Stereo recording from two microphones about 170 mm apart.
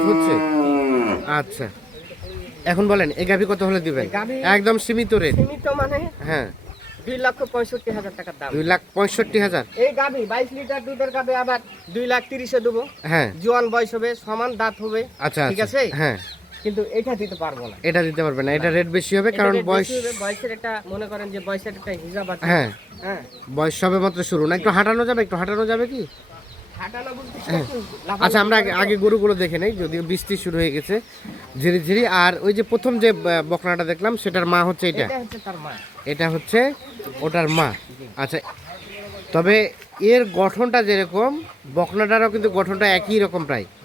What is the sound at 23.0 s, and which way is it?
Speech, 15° right (ahead or behind).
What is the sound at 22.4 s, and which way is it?
Speech, centre (ahead or behind).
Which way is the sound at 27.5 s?
Centre (ahead or behind).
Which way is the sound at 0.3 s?
50° right (ahead or behind).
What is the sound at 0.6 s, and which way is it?
Dog, 50° right (ahead or behind).